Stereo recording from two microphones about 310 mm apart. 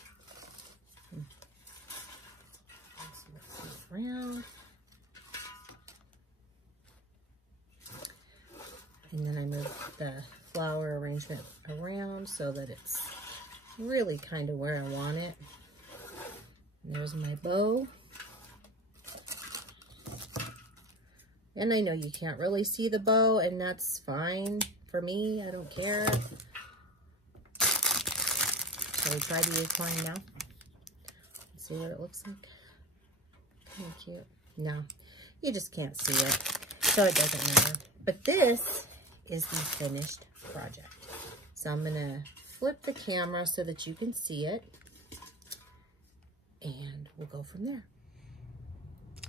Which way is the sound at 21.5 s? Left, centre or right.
Centre.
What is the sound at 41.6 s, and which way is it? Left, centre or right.
Speech, centre.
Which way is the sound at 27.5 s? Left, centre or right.
Centre.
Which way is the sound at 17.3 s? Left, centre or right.
Centre.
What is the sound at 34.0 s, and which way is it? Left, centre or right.
Speech, centre.